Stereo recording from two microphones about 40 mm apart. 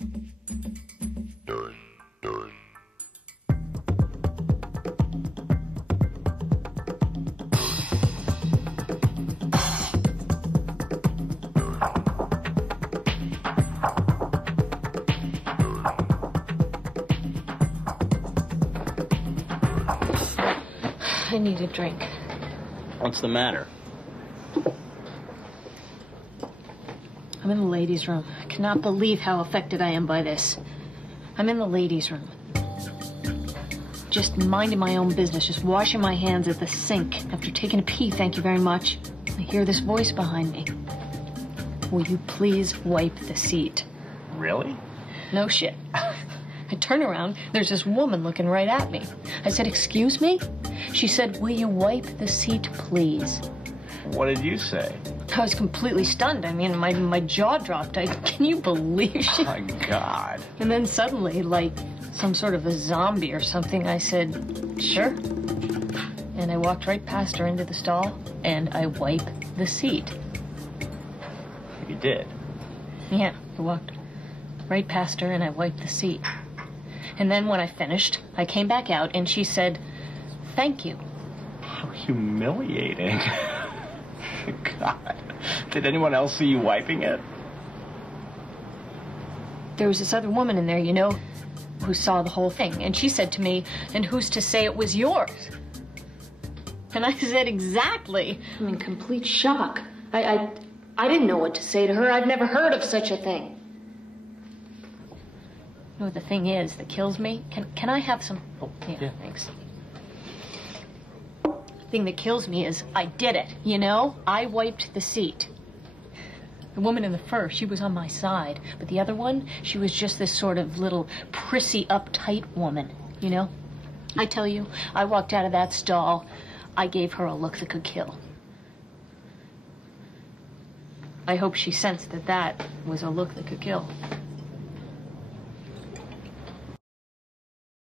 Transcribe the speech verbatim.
I need a drink. What's the matter? I'm in the ladies' room. I cannot believe how affected I am by this. I'm in the ladies' room. Just minding my own business, just washing my hands at the sink after taking a pee, thank you very much. I hear this voice behind me. Will you please wipe the seat? Really? No shit. I turn around, there's this woman looking right at me. I said, excuse me? She said, will you wipe the seat, please? What did you say? I was completely stunned. I mean, my, my jaw dropped. I, can you believe she... Oh, my God. And then suddenly, like some sort of a zombie or something, I said, sure. And I walked right past her into the stall, and I wiped the seat. You did? Yeah, I walked right past her, and I wiped the seat. And then when I finished, I came back out, and she said, thank you. How humiliating. God. Did anyone else see you wiping it? There was this other woman in there, you know, who saw the whole thing. And she said to me, and who's to say it was yours? And I said, exactly. I'm in complete shock. I, I, I didn't know what to say to her. I've never heard of such a thing. You know what the thing is that kills me? Can, can I have some? Oh, yeah, yeah. Thanks. The thing that kills me is I did it, you know? I wiped the seat. The woman in the fur, she was on my side. But the other one, she was just this sort of little prissy, uptight woman, you know? I tell you, I walked out of that stall, I gave her a look that could kill. I hope she sensed that that was a look that could kill.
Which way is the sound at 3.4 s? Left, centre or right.
Right.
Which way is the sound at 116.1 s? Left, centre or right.
Right.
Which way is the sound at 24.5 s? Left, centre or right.
Right.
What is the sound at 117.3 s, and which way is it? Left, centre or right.
A woman's voice, right.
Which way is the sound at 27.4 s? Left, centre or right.
Right.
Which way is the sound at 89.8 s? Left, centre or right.
Right.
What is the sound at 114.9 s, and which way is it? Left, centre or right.
A woman's voice, right.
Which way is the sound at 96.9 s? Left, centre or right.
Right.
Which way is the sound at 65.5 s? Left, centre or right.
Right.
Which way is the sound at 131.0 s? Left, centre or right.
Right.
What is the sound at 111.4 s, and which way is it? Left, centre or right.
A woman's voice, right.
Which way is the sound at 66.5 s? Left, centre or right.
Right.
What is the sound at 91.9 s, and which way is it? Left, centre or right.
A woman's voice, right.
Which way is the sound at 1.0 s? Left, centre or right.
Right.